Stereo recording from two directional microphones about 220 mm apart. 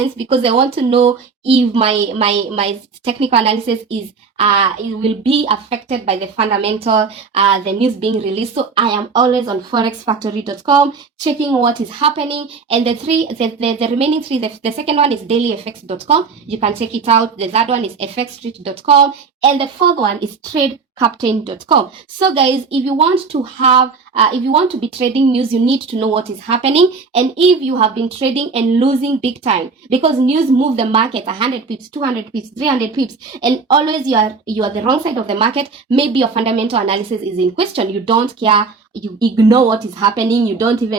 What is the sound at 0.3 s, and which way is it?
A woman's voice, 25° right (ahead or behind).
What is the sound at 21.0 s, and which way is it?
Speech, 20° right (ahead or behind).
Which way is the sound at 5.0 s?
25° right (ahead or behind).